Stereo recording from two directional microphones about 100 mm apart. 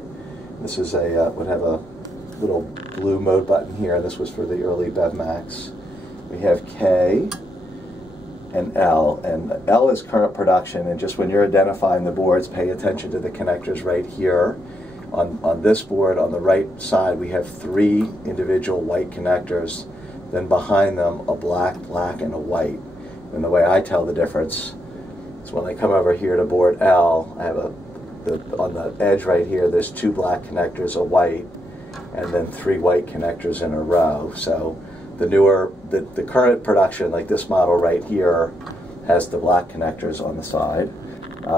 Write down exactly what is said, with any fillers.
This is a, uh, would have a little blue mode button here. This was for the early BevMax. We have K and L, and L is current production, and just when you're identifying the boards, pay attention to the connectors right here. On, on this board, on the right side, we have three individual white connectors, then behind them a black, black, and a white. And the way I tell the difference is when I come over here to board L, I have a, the, on the edge right here, there's two black connectors, a white, and then three white connectors in a row. So the newer, the, the current production, like this model right here, has the black connectors on the side.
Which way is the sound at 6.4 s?
15° left (ahead or behind).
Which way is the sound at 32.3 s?
15° left (ahead or behind).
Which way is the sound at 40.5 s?
45° left (ahead or behind).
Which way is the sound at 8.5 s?
20° left (ahead or behind).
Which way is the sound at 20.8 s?
10° left (ahead or behind).